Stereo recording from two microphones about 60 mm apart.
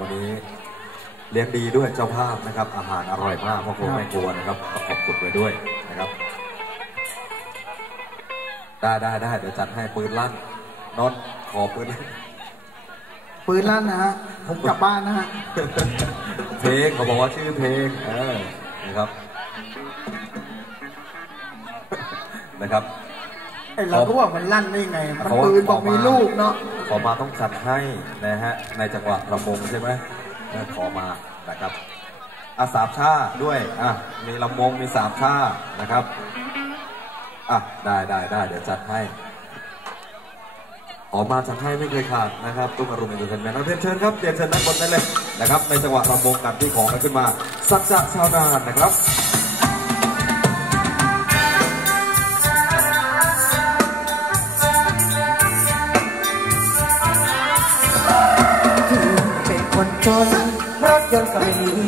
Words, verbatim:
วันนี้เลี้ยงดีด้วยเจ้าภาพนะครับอาหารอร่อยมากพ่อครัวแม่ครัวนะครับขอบคุณไว้ด้วยนะครับได้ได้ได้เดี๋ยวจัดให้ปืนลั่นนนท์ขอปืนลั่นปืนลั่นนะฮะผมกลับบ้านนะฮะเพลงเขาบอกว่าชื่อเพลงเออนะครับนะครับไอ้เราก็ว่ามันลั่นได้ไงมันปืนบอกมีลูกเนาะขอมาต้องจัดให้นะฮะในจังหวะระมงใช่ไหมขอมานะครับอ่ะสามชาด้วยอ่ะมีลำมงมีสามชานะครับอ่ะได้ได้ได้เดี๋ยวจัดให้ออกมาจัดให้ไม่เคยขาดนะครับตุ้มอารมณ์เอนเตอร์เทนเมนต์เรียนเชิญครับเรียนเชิญด้านบนได้เลยนะครับในจังหวะลำมงกันที่ของกันขึ้นมาสัจจะชาวนานนะครับจนรถยนต์ก็ไม่มี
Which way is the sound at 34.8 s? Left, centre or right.
Left.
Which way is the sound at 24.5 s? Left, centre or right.
Right.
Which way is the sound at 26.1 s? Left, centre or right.
Left.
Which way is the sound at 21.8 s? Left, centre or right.
Left.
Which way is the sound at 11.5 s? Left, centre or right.
Left.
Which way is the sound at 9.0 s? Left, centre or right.
Left.